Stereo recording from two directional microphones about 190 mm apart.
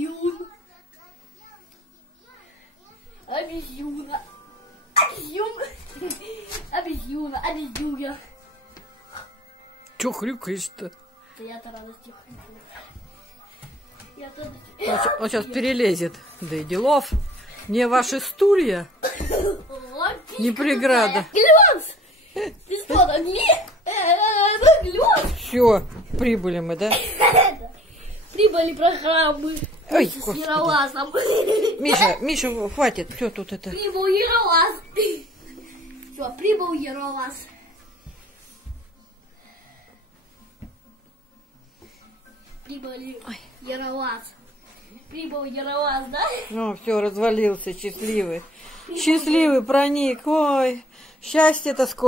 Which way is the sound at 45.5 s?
55° right (ahead or behind).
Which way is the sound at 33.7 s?
55° right (ahead or behind).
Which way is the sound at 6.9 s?
30° left (ahead or behind).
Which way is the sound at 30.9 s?
25° right (ahead or behind).